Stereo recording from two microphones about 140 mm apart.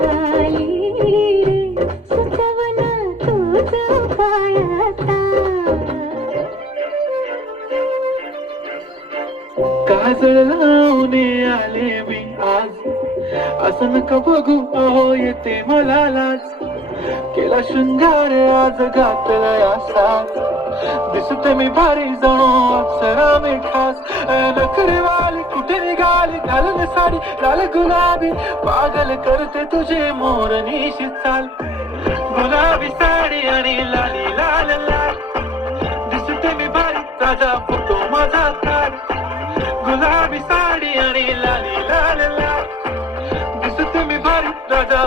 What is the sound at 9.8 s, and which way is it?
Music, 45° right (ahead or behind).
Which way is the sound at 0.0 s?
50° right (ahead or behind).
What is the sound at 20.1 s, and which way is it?
Music, 20° right (ahead or behind).